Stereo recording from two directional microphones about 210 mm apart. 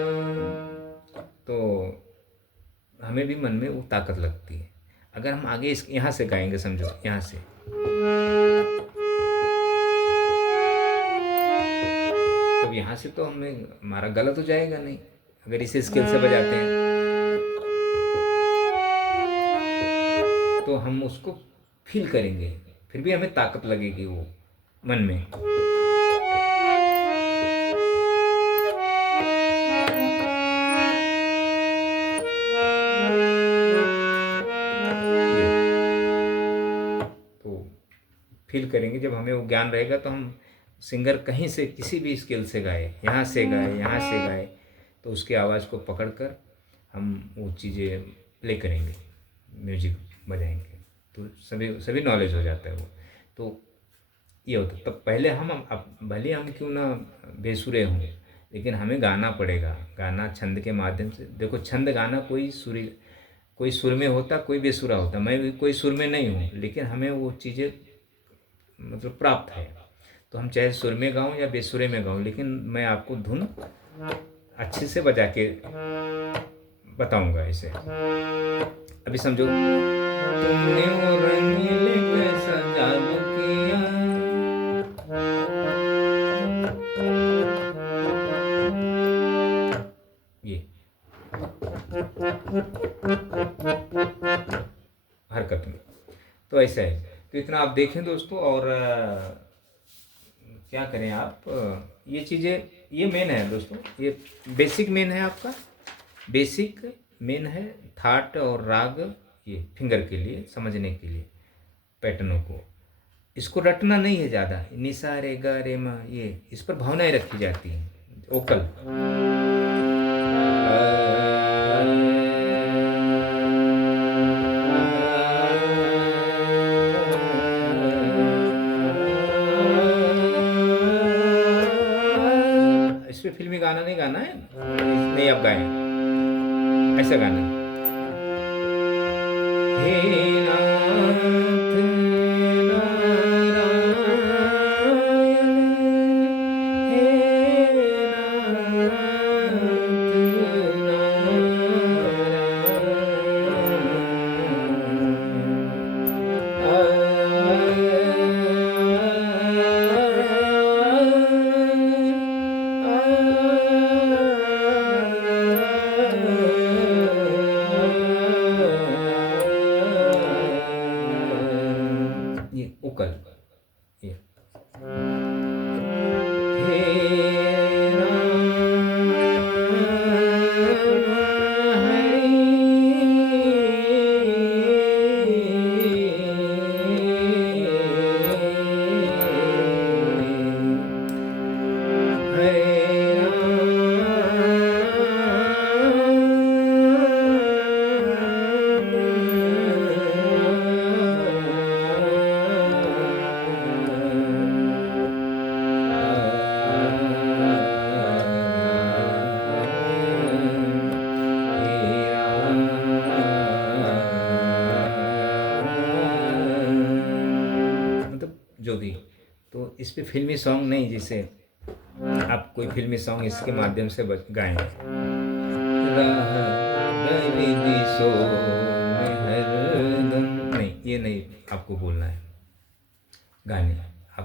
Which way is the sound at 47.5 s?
55° left (ahead or behind).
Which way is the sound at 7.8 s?
5° right (ahead or behind).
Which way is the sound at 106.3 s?
50° left (ahead or behind).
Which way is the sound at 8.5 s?
5° right (ahead or behind).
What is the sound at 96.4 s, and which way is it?
Speech, 55° left (ahead or behind).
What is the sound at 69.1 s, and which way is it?
Speech, 60° left (ahead or behind).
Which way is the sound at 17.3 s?
5° right (ahead or behind).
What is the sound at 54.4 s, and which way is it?
Speech, 55° left (ahead or behind).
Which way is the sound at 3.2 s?
55° left (ahead or behind).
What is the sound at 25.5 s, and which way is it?
Music, 5° right (ahead or behind).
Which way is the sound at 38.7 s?
55° left (ahead or behind).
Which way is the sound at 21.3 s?
60° left (ahead or behind).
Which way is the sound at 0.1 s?
10° left (ahead or behind).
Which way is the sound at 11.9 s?
Centre (ahead or behind).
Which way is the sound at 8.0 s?
10° left (ahead or behind).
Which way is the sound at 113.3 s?
50° left (ahead or behind).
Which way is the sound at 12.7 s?
55° left (ahead or behind).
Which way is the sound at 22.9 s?
55° left (ahead or behind).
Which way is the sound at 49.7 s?
55° left (ahead or behind).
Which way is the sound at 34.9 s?
Centre (ahead or behind).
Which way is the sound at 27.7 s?
5° right (ahead or behind).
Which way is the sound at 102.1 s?
55° left (ahead or behind).